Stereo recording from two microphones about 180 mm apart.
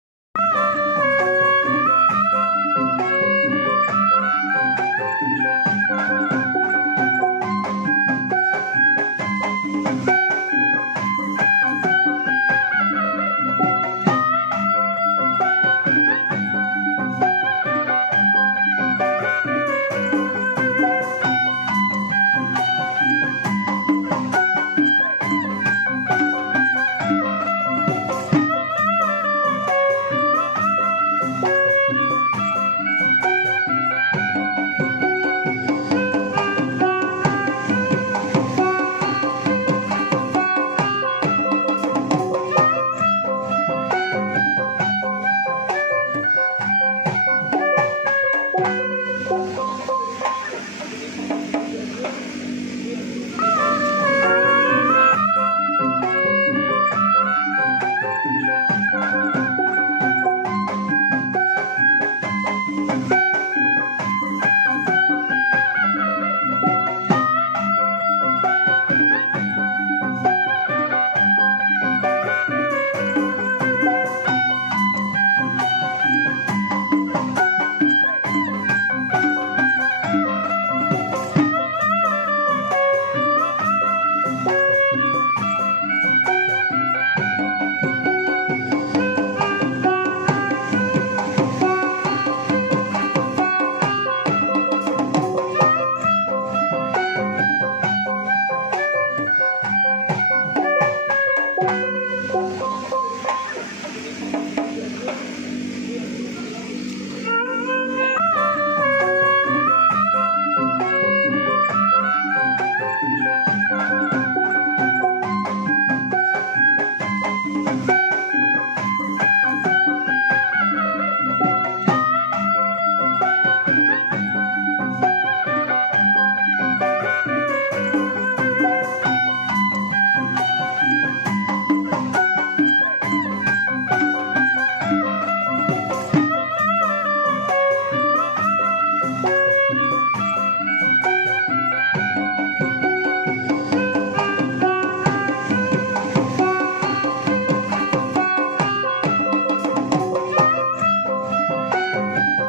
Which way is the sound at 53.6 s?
25° right (ahead or behind).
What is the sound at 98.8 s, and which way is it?
Music, 50° right (ahead or behind).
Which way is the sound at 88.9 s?
35° right (ahead or behind).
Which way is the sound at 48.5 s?
25° right (ahead or behind).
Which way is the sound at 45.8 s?
50° right (ahead or behind).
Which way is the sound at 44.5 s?
35° right (ahead or behind).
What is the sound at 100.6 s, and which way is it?
Music, 50° right (ahead or behind).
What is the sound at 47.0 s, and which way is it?
Music, 25° right (ahead or behind).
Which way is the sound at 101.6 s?
25° right (ahead or behind).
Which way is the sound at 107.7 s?
35° right (ahead or behind).